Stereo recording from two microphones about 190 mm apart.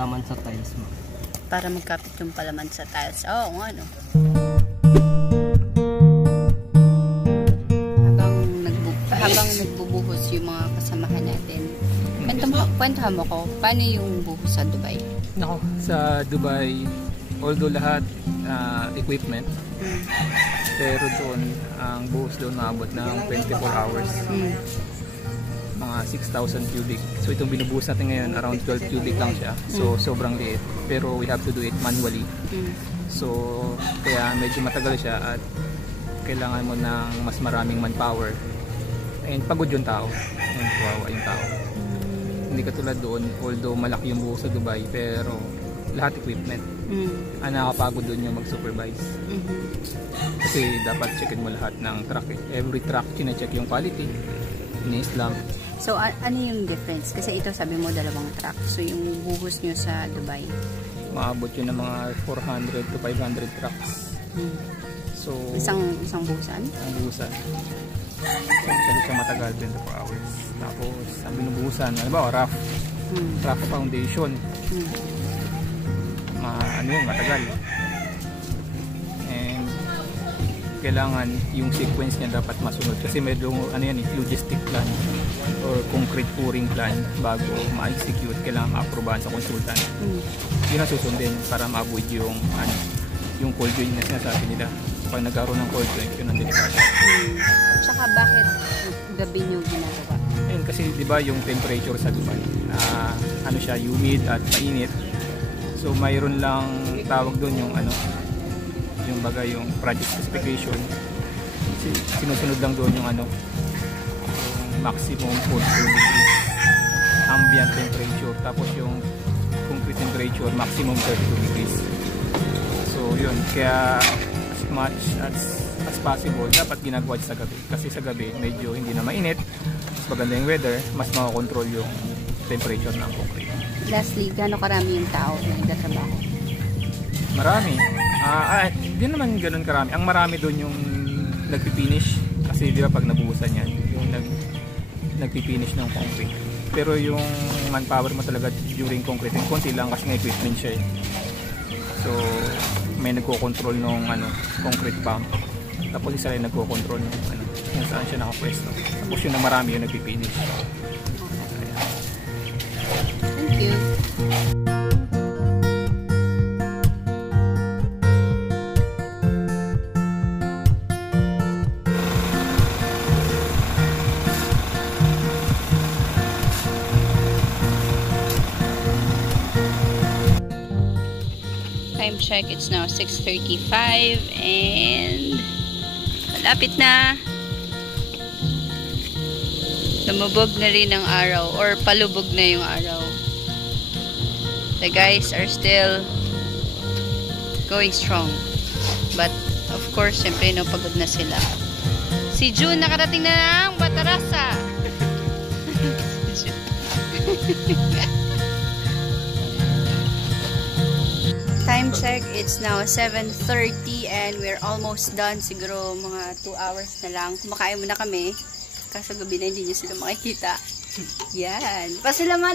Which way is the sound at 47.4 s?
15° left (ahead or behind).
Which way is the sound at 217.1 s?
5° left (ahead or behind).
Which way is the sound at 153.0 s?
5° left (ahead or behind).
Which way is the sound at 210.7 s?
Centre (ahead or behind).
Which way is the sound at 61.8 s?
10° left (ahead or behind).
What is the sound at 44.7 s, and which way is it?
Speech, 15° left (ahead or behind).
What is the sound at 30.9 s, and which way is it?
Speech, 15° left (ahead or behind).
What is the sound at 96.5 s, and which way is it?
Crowing, 70° left (ahead or behind).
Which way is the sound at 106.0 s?
5° left (ahead or behind).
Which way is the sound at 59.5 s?
15° right (ahead or behind).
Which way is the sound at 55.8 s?
15° right (ahead or behind).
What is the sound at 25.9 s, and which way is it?
Speech, 15° left (ahead or behind).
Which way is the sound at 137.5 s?
5° left (ahead or behind).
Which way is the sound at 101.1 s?
5° left (ahead or behind).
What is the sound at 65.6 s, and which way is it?
Speech, 15° right (ahead or behind).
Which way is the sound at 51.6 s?
15° left (ahead or behind).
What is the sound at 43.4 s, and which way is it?
Speech, 15° left (ahead or behind).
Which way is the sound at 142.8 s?
5° left (ahead or behind).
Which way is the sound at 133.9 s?
20° right (ahead or behind).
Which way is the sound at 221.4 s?
10° left (ahead or behind).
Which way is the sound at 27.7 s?
10° left (ahead or behind).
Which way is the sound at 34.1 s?
15° left (ahead or behind).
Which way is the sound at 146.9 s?
5° left (ahead or behind).